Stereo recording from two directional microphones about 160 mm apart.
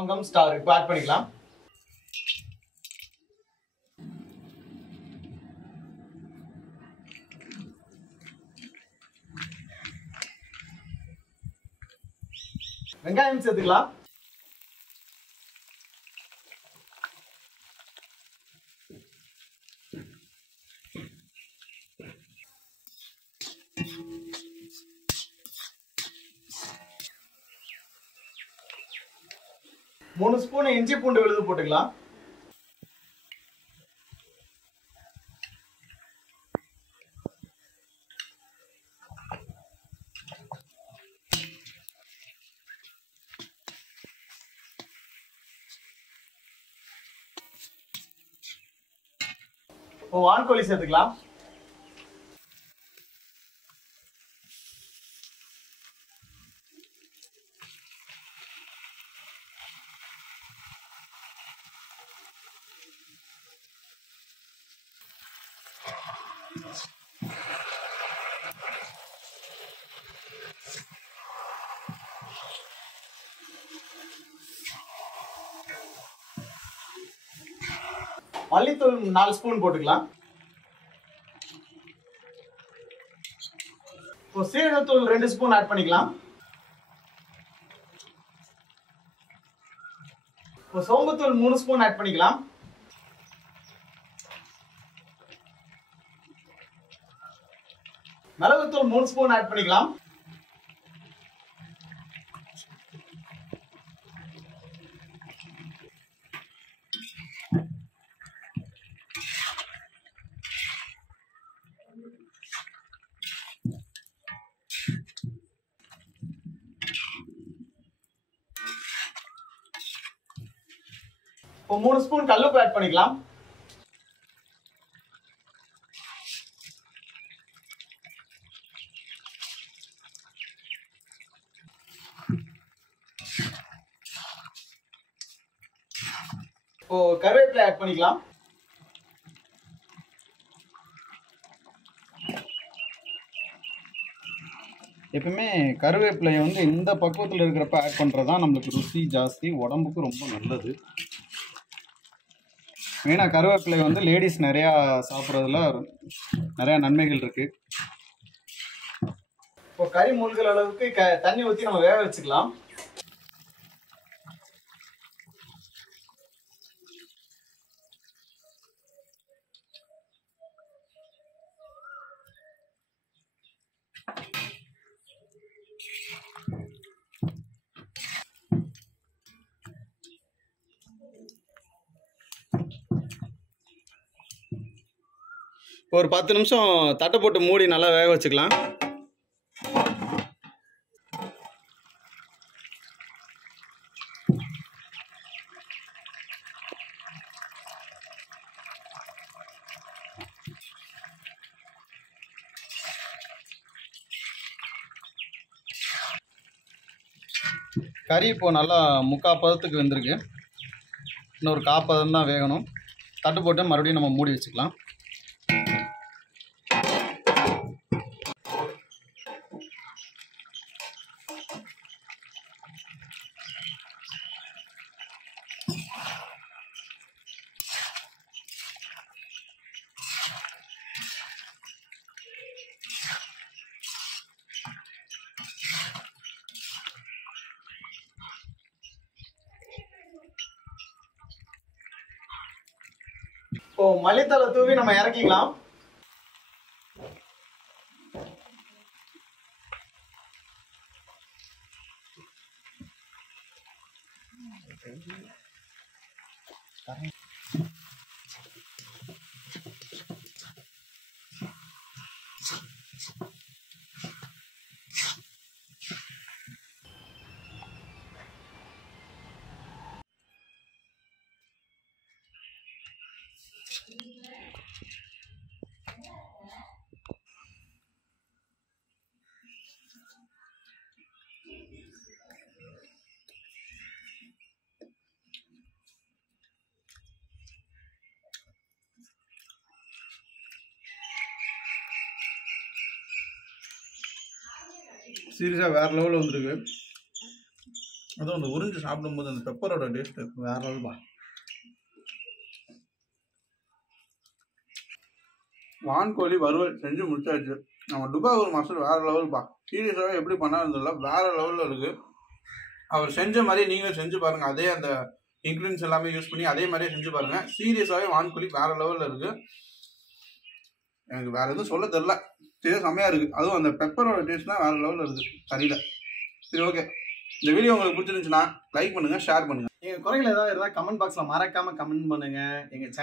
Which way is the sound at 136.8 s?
Centre (ahead or behind).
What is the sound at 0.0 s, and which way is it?
Speech, 5° right (ahead or behind).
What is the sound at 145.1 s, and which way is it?
Speech, 55° left (ahead or behind).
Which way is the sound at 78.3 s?
Centre (ahead or behind).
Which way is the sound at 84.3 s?
5° right (ahead or behind).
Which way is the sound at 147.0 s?
60° left (ahead or behind).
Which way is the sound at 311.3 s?
5° left (ahead or behind).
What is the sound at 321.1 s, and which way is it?
A man's voice, 15° left (ahead or behind).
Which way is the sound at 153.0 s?
50° left (ahead or behind).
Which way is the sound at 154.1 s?
45° left (ahead or behind).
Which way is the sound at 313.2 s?
15° left (ahead or behind).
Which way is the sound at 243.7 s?
5° right (ahead or behind).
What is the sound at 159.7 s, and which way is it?
Speech, 5° right (ahead or behind).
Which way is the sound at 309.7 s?
15° left (ahead or behind).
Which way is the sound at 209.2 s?
50° left (ahead or behind).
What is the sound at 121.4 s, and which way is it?
Speech, 5° right (ahead or behind).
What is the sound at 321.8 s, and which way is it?
Speech, 40° left (ahead or behind).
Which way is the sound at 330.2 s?
25° left (ahead or behind).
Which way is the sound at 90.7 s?
5° right (ahead or behind).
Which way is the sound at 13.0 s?
5° right (ahead or behind).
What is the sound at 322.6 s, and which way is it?
A man's voice, 15° left (ahead or behind).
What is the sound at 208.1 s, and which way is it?
Speech, 45° left (ahead or behind).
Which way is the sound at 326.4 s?
15° left (ahead or behind).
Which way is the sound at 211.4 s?
45° left (ahead or behind).